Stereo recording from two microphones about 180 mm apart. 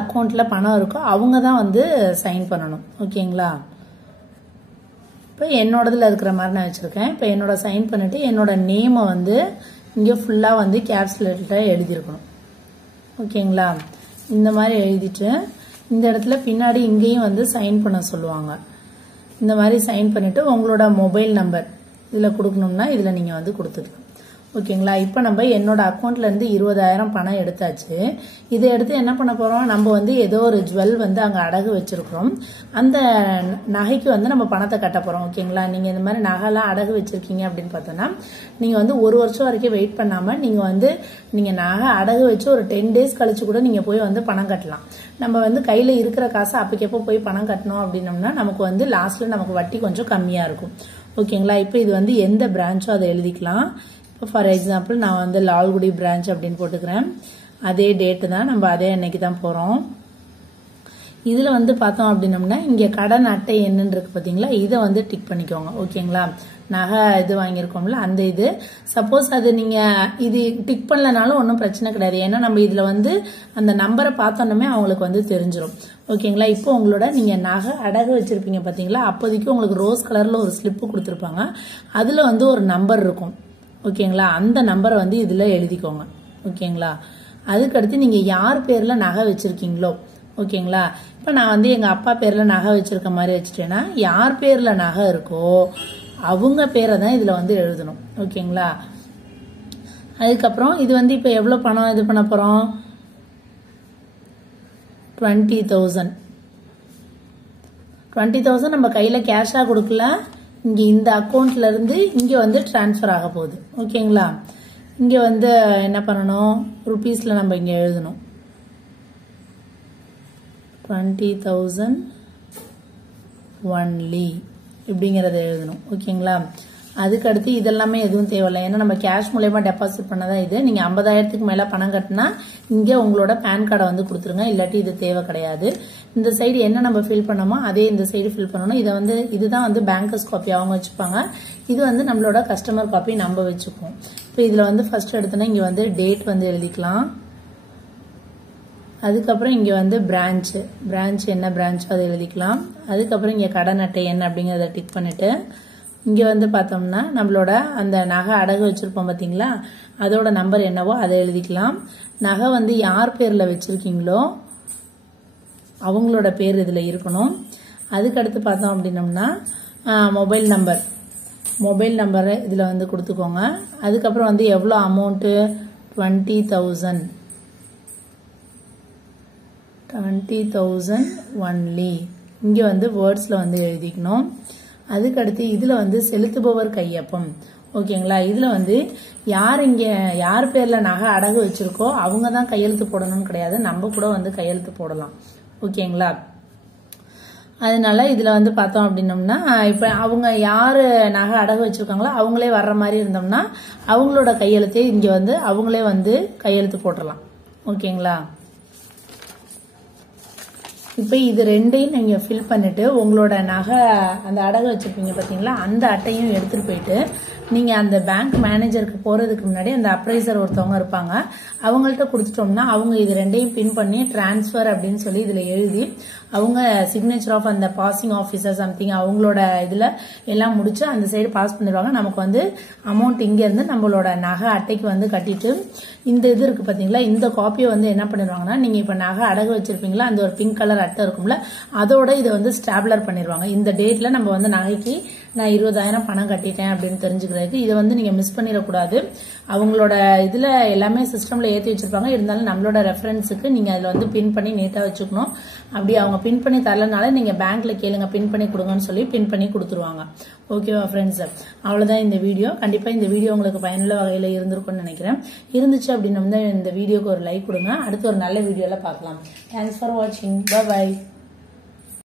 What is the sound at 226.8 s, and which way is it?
A woman's voice, 20° right (ahead or behind).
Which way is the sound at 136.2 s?
25° right (ahead or behind).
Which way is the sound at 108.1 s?
25° right (ahead or behind).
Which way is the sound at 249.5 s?
25° right (ahead or behind).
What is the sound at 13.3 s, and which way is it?
A woman's voice, 20° right (ahead or behind).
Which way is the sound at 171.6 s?
40° right (ahead or behind).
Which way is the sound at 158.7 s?
25° right (ahead or behind).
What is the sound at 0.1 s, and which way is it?
A woman's voice, 20° right (ahead or behind).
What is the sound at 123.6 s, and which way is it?
Speech, 25° right (ahead or behind).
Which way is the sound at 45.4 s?
20° right (ahead or behind).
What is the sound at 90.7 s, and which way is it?
A woman's voice, 30° right (ahead or behind).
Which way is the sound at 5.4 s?
25° right (ahead or behind).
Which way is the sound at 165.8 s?
30° right (ahead or behind).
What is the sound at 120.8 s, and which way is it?
Speech, 30° right (ahead or behind).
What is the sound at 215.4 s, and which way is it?
A woman's voice, 10° right (ahead or behind).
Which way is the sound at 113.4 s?
30° right (ahead or behind).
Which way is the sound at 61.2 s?
30° right (ahead or behind).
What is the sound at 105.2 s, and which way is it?
A woman's voice, 30° right (ahead or behind).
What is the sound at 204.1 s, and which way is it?
A woman's voice, 20° right (ahead or behind).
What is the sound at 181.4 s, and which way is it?
A woman's voice, 20° right (ahead or behind).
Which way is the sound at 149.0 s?
25° right (ahead or behind).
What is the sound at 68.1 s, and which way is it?
A woman's voice, 25° right (ahead or behind).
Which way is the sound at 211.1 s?
20° right (ahead or behind).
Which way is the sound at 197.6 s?
25° right (ahead or behind).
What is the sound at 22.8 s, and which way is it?
A woman's voice, 25° right (ahead or behind).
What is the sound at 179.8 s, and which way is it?
A woman's voice, 20° right (ahead or behind).